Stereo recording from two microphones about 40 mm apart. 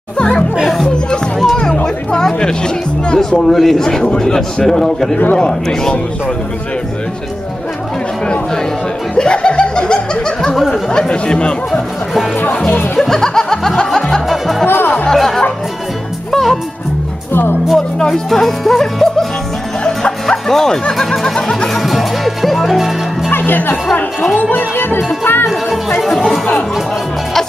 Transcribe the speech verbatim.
This one really is good, yes sir, and I'll get it right. Along the side of the conserve there, it says, whose birthday is it? That's your mum. Mum! What? What do you know his birthday was? Mine! I get the front door with you, there's a fan at the place of the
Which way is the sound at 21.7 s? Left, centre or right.
Centre.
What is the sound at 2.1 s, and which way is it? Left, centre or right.
Speech, centre.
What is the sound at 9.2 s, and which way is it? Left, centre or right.
Snicker, left.